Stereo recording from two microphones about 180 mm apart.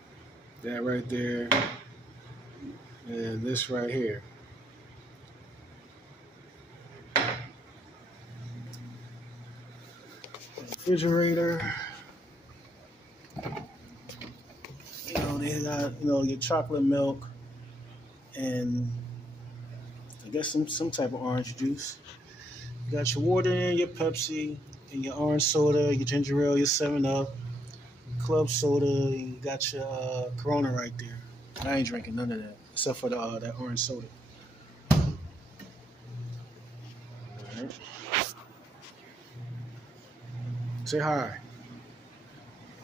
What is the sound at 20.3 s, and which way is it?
Speech, 25° left (ahead or behind).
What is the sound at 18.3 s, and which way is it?
Speech, 10° left (ahead or behind).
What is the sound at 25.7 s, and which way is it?
Speech, 20° left (ahead or behind).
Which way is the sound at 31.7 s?
20° left (ahead or behind).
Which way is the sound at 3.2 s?
10° left (ahead or behind).